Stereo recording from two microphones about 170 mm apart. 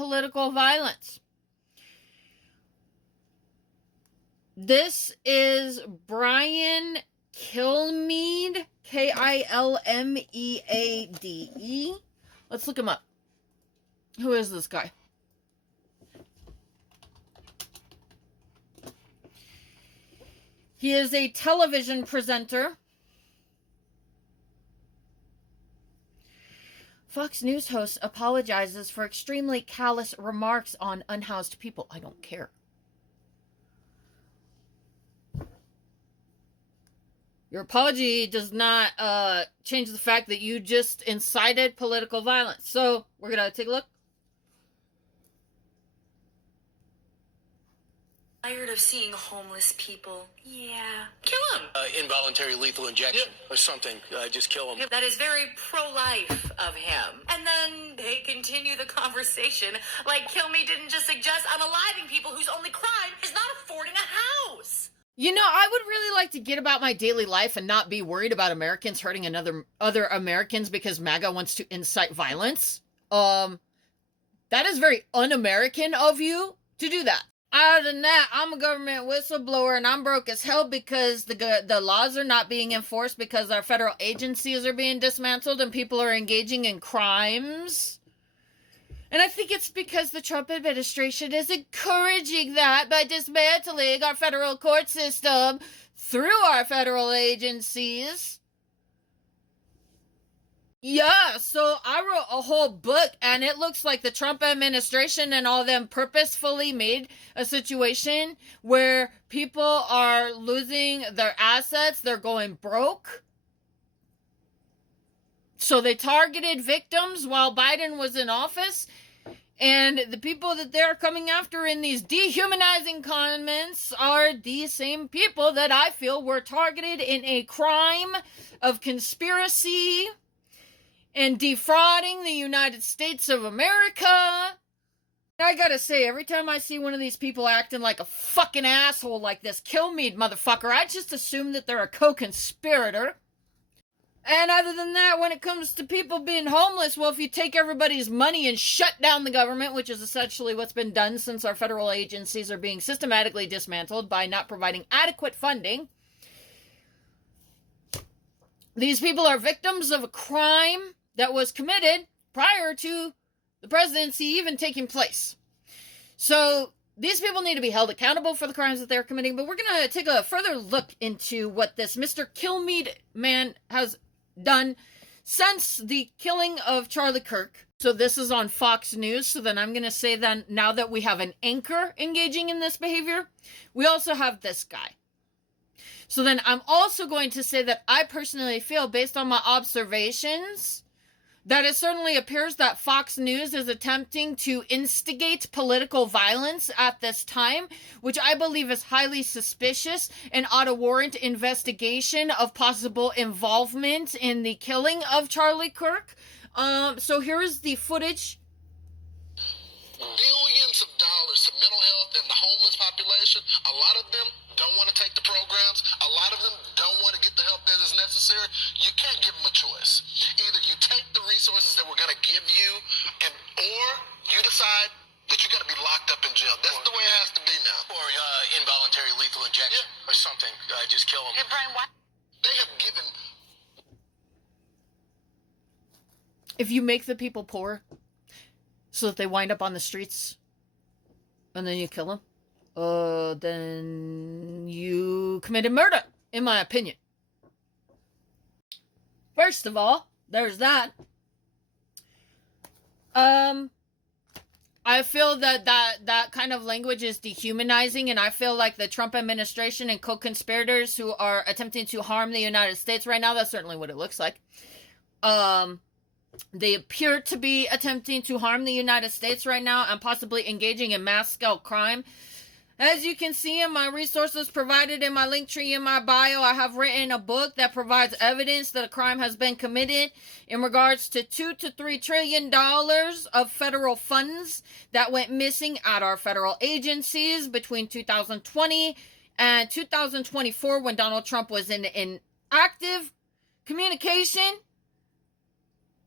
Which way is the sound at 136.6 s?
10° left (ahead or behind).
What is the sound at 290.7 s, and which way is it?
Speech, 60° right (ahead or behind).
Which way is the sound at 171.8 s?
5° left (ahead or behind).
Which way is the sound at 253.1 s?
40° right (ahead or behind).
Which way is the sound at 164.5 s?
Centre (ahead or behind).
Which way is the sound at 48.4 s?
40° right (ahead or behind).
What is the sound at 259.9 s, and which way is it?
Speech, 5° left (ahead or behind).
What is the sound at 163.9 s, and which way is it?
Speech, 50° right (ahead or behind).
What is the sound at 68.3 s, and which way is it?
Speech, centre (ahead or behind).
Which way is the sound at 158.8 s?
Centre (ahead or behind).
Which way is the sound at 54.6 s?
45° right (ahead or behind).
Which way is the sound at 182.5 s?
5° left (ahead or behind).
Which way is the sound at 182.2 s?
Centre (ahead or behind).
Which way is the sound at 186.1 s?
Centre (ahead or behind).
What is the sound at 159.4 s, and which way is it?
A woman's voice, centre (ahead or behind).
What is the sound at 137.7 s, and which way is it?
Speech, 5° left (ahead or behind).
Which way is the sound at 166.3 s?
Centre (ahead or behind).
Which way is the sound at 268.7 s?
50° right (ahead or behind).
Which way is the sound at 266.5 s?
5° left (ahead or behind).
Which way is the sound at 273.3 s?
5° left (ahead or behind).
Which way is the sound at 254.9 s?
Centre (ahead or behind).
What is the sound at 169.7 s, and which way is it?
A woman's voice, centre (ahead or behind).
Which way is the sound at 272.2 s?
5° left (ahead or behind).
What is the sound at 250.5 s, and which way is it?
Speech, 15° left (ahead or behind).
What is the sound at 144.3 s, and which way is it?
Speech, 5° left (ahead or behind).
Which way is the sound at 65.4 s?
Centre (ahead or behind).